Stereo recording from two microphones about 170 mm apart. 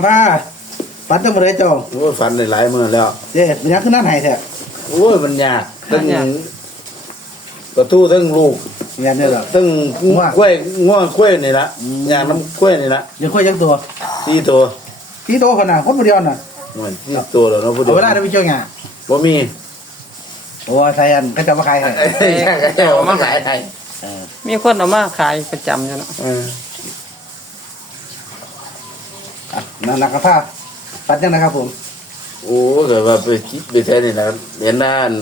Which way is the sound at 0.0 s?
45° left (ahead or behind).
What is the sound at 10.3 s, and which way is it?
Speech, 30° left (ahead or behind).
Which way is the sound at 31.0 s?
60° left (ahead or behind).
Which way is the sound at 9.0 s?
45° left (ahead or behind).